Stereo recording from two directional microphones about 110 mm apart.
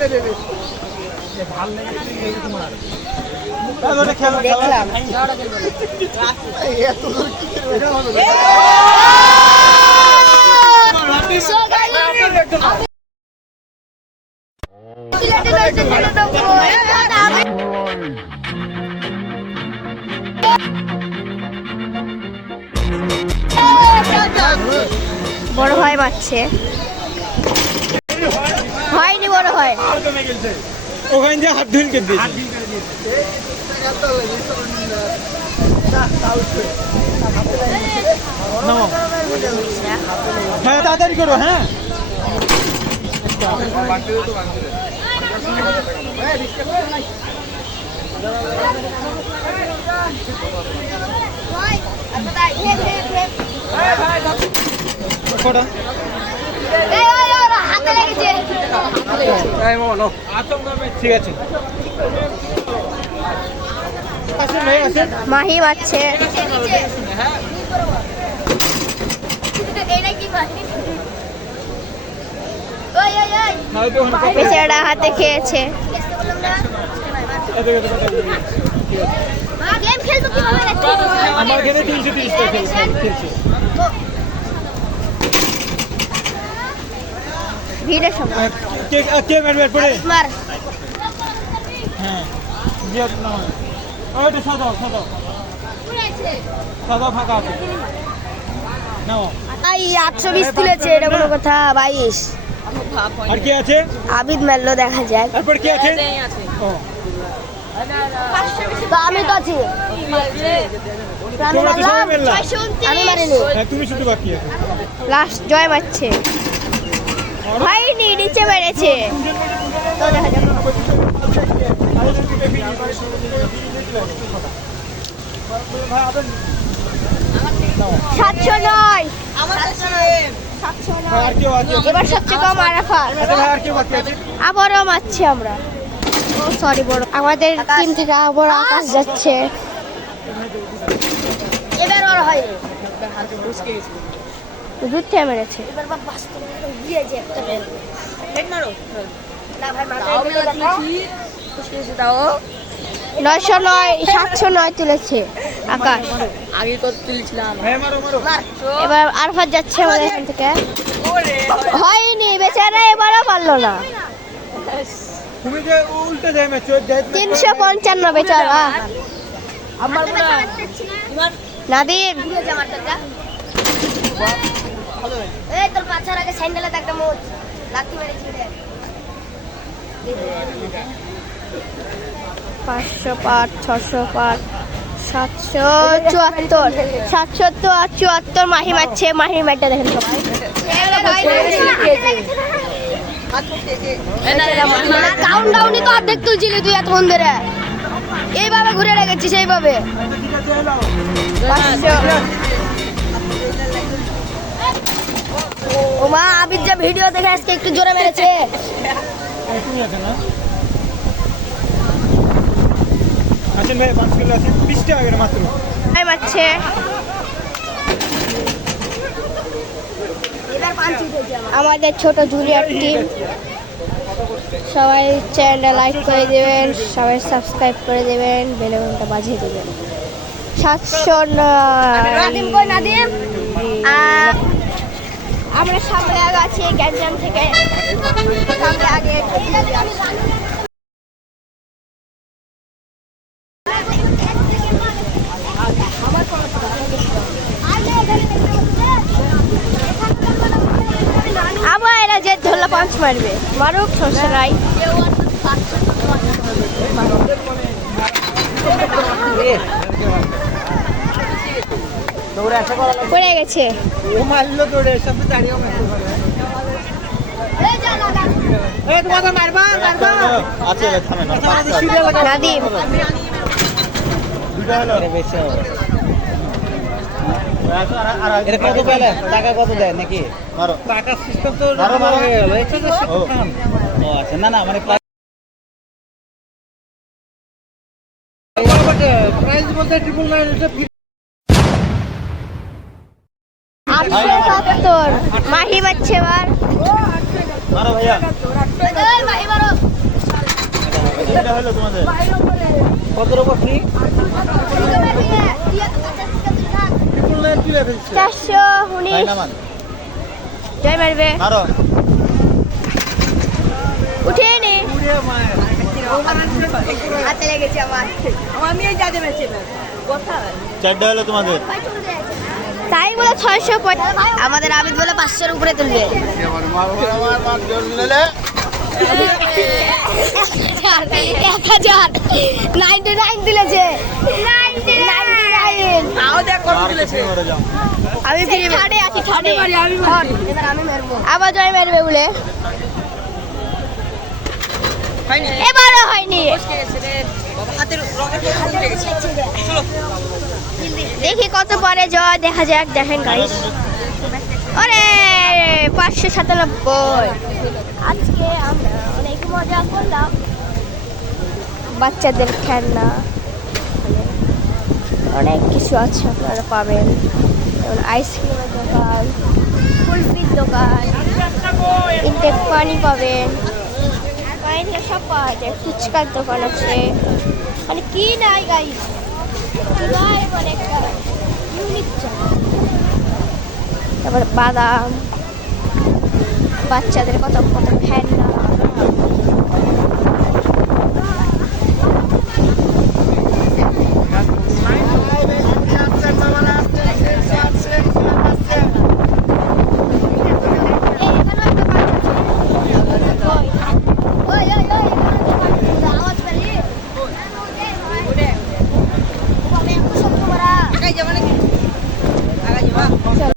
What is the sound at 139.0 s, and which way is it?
Speech, 40° right (ahead or behind).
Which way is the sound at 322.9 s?
20° right (ahead or behind).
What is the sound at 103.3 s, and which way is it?
Speech, 90° right.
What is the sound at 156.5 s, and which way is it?
Speech, 30° right (ahead or behind).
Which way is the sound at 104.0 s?
20° right (ahead or behind).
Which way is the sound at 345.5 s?
10° right (ahead or behind).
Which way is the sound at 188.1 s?
5° right (ahead or behind).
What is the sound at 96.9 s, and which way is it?
Speech, 60° right (ahead or behind).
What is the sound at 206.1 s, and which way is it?
Speech, 15° right (ahead or behind).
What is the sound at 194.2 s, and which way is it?
Speech, centre (ahead or behind).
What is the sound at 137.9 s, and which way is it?
Speech, 40° right (ahead or behind).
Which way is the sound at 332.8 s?
45° right (ahead or behind).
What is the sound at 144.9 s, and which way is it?
Speech, 10° right (ahead or behind).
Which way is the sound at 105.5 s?
90° right.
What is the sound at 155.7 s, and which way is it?
Speech, centre (ahead or behind).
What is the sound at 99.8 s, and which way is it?
Speech, 20° right (ahead or behind).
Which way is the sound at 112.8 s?
40° right (ahead or behind).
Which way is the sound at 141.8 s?
35° right (ahead or behind).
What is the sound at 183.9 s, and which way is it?
A woman's voice, 15° right (ahead or behind).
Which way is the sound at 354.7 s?
5° left (ahead or behind).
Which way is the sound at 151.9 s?
30° right (ahead or behind).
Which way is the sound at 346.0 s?
25° right (ahead or behind).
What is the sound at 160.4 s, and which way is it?
Speech, 25° right (ahead or behind).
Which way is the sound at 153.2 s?
5° right (ahead or behind).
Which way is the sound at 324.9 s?
35° right (ahead or behind).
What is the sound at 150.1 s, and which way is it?
Speech, 30° right (ahead or behind).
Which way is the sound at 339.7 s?
20° right (ahead or behind).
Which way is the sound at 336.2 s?
15° right (ahead or behind).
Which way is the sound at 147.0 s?
15° right (ahead or behind).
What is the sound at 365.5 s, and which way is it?
Speech, 20° right (ahead or behind).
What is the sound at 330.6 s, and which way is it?
A woman's voice, 55° right (ahead or behind).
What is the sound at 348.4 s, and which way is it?
Speech, 15° right (ahead or behind).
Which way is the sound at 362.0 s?
50° right (ahead or behind).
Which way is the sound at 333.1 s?
25° right (ahead or behind).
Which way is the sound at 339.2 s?
55° right (ahead or behind).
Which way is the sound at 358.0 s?
30° right (ahead or behind).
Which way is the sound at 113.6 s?
90° right.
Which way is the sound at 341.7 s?
35° right (ahead or behind).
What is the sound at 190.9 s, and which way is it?
Speech, 5° left (ahead or behind).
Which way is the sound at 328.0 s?
Centre (ahead or behind).